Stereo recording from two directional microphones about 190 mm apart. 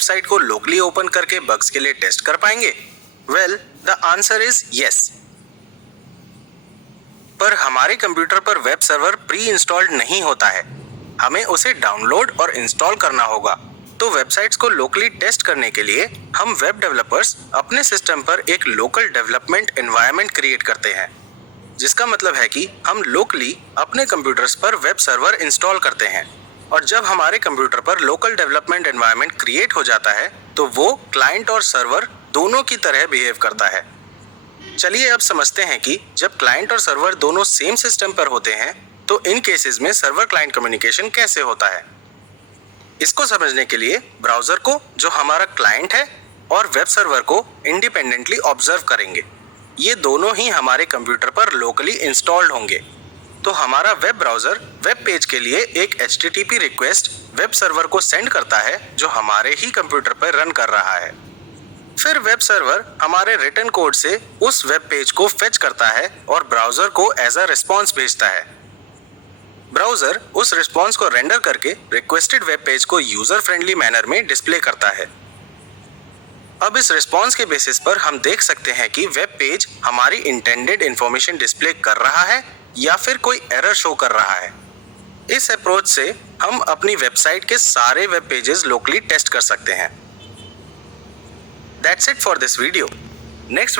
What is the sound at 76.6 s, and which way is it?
Speech, 45° right (ahead or behind).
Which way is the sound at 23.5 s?
45° right (ahead or behind).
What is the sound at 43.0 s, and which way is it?
Speech, 45° right (ahead or behind).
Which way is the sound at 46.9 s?
45° right (ahead or behind).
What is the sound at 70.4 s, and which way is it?
Speech, 45° right (ahead or behind).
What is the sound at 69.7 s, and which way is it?
A man's voice, 45° right (ahead or behind).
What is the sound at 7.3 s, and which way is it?
Speech, 45° right (ahead or behind).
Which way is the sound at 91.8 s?
45° right (ahead or behind).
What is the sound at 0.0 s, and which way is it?
Speech, 50° right (ahead or behind).